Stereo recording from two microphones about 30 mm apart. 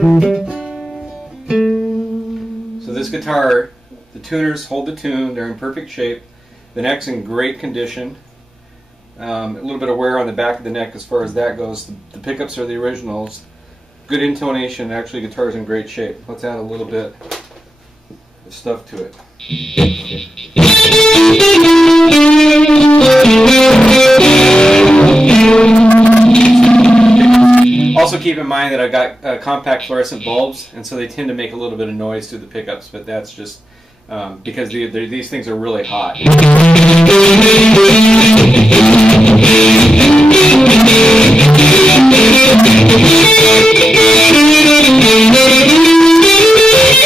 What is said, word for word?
So this guitar, the tuners hold the tune, they're in perfect shape. The neck's in great condition. Um, a little bit of wear on the back of the neck as far as that goes. The, the pickups are the originals. Good intonation, actually the guitar's in great shape. Let's add a little bit of stuff to it. Also keep in mind that I've got uh, compact fluorescent bulbs, and so they tend to make a little bit of noise through the pickups, but that's just um, because the, the, these things are really hot.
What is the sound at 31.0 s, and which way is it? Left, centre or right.
Speech, centre.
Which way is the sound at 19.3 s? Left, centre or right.
Centre.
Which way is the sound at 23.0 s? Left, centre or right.
Centre.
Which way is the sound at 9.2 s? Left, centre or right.
Centre.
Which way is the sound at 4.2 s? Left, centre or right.
Centre.